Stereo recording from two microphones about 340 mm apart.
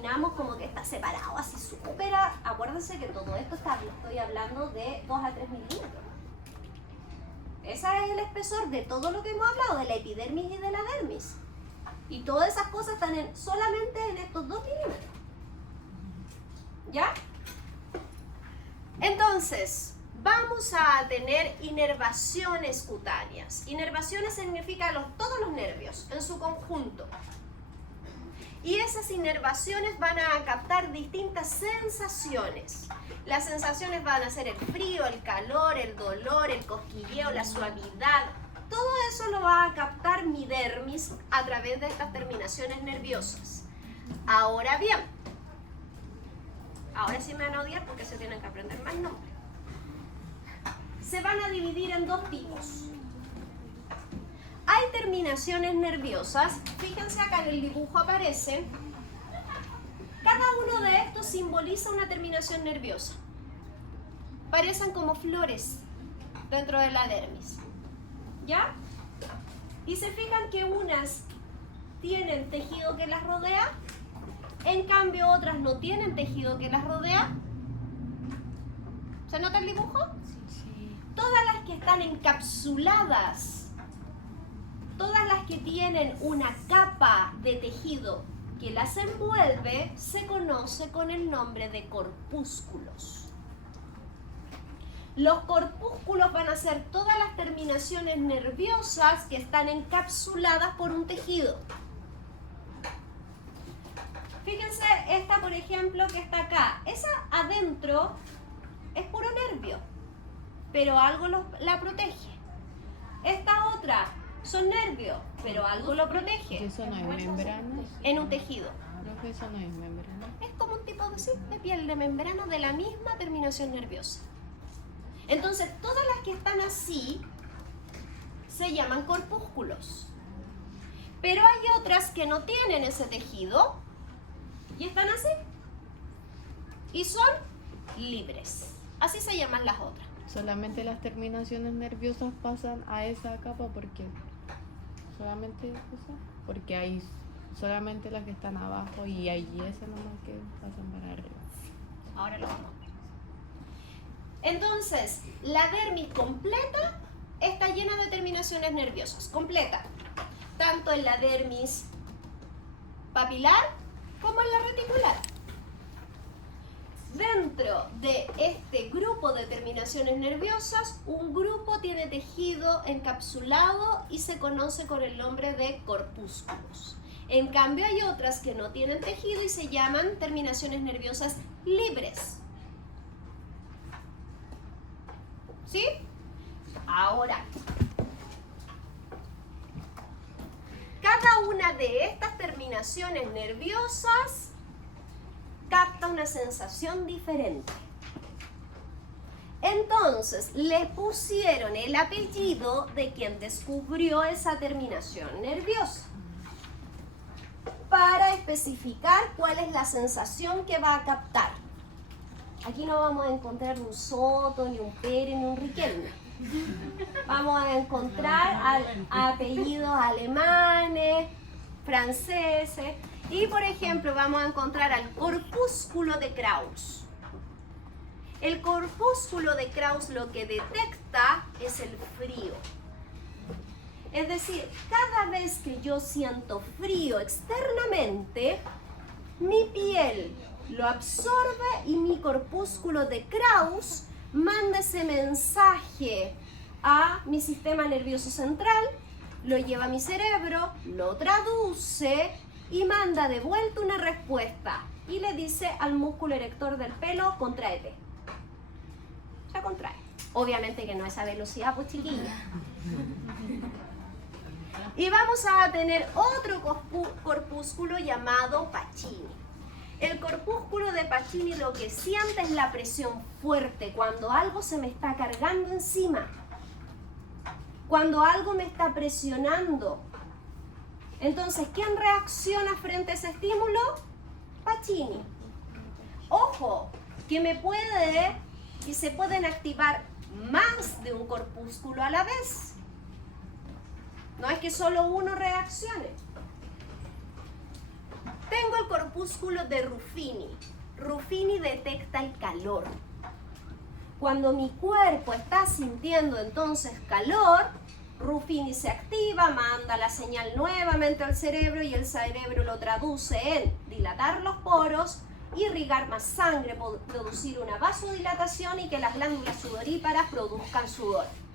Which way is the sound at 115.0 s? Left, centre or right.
Centre.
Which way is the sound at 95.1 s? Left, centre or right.
Centre.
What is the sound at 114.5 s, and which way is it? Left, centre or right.
A woman's voice, centre.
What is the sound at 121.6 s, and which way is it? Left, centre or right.
A woman's voice, centre.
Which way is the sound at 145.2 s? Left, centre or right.
Centre.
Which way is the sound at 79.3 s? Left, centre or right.
Centre.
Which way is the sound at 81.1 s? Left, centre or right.
Centre.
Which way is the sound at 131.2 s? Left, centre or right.
Centre.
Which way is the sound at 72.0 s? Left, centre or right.
Centre.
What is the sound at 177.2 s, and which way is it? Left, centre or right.
A woman's voice, centre.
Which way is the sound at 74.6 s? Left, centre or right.
Centre.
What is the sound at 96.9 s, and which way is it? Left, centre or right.
A woman's voice, centre.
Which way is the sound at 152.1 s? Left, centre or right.
Centre.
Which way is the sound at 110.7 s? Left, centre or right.
Centre.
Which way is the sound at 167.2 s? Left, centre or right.
Centre.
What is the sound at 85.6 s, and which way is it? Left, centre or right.
A woman's voice, centre.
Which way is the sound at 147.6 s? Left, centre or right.
Centre.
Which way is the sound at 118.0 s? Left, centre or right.
Centre.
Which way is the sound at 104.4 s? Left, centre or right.
Centre.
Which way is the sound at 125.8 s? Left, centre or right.
Centre.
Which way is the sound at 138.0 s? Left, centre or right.
Centre.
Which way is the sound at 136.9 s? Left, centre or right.
Centre.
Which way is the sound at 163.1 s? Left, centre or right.
Centre.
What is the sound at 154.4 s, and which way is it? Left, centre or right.
A woman's voice, centre.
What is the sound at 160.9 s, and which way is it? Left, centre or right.
A woman's voice, centre.